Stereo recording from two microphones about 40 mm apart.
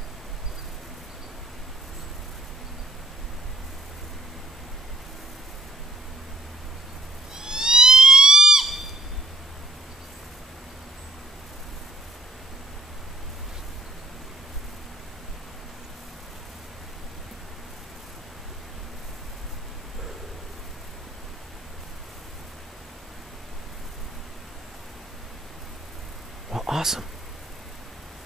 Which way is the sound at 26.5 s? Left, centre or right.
Centre.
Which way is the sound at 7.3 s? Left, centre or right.
Centre.